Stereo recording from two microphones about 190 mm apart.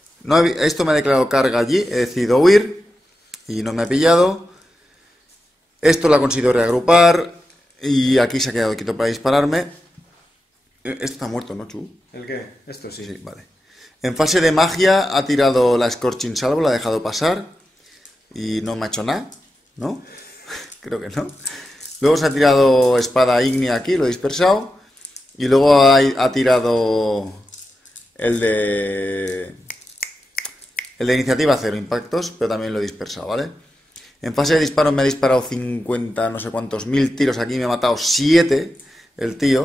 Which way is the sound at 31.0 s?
Centre (ahead or behind).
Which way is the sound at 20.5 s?
Centre (ahead or behind).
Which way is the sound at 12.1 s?
55° left (ahead or behind).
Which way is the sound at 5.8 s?
5° right (ahead or behind).